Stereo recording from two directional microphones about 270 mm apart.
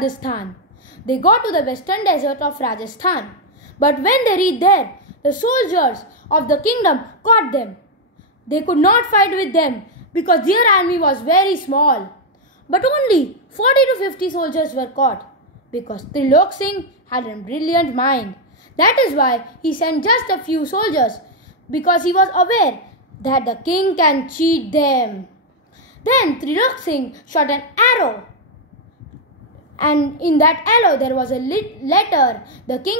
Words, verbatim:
Rajasthan. They got to the western desert of Rajasthan. But when they reached there, the soldiers of the kingdom caught them. They could not fight with them because their army was very small. But only forty to fifty soldiers were caught because Trilok Singh had a brilliant mind. That is why he sent just a few soldiers, because he was aware that the king can cheat them. Then Trilok Singh shot an arrow, and in that arrow there was a letter. The king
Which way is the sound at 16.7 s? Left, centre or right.
Left.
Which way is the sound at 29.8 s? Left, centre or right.
Left.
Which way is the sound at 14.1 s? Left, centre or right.
Left.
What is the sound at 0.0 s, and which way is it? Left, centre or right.
A woman's voice, left.